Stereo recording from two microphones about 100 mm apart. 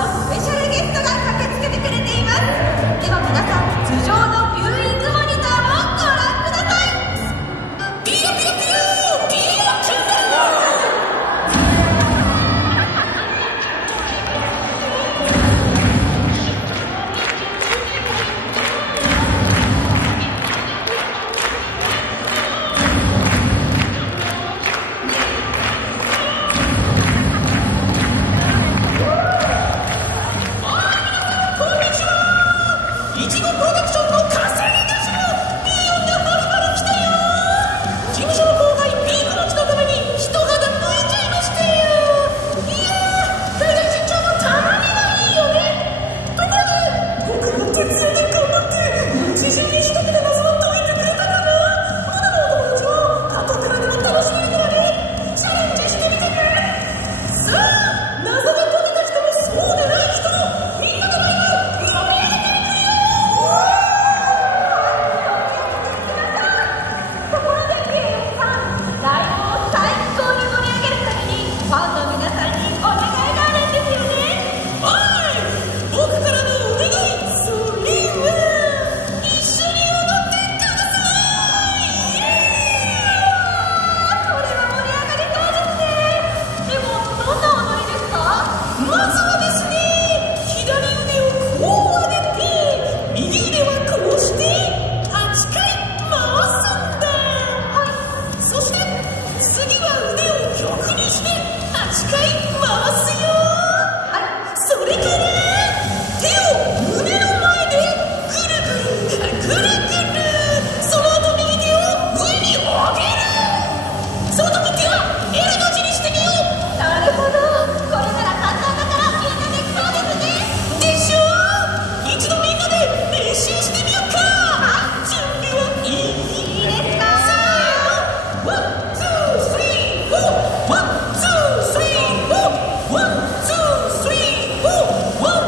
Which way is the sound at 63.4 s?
20° right (ahead or behind).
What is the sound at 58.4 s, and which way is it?
Opera, 20° right (ahead or behind).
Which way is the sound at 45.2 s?
15° right (ahead or behind).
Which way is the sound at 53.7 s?
20° right (ahead or behind).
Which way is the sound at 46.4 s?
15° right (ahead or behind).